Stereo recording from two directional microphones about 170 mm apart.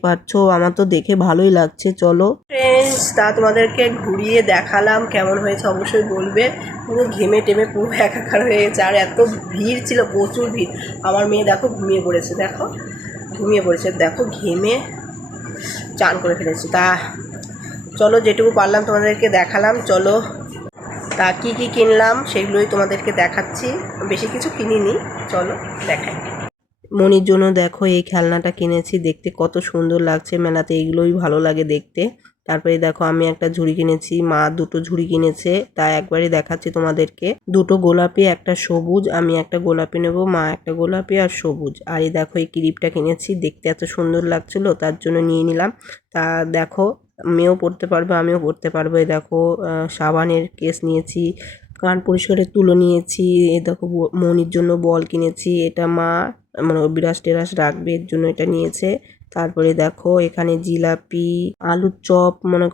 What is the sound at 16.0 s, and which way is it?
Speech, 5° left (ahead or behind).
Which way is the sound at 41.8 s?
15° left (ahead or behind).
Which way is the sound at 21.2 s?
Centre (ahead or behind).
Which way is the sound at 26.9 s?
15° left (ahead or behind).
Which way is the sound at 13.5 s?
5° left (ahead or behind).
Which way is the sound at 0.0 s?
20° left (ahead or behind).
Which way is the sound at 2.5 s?
Centre (ahead or behind).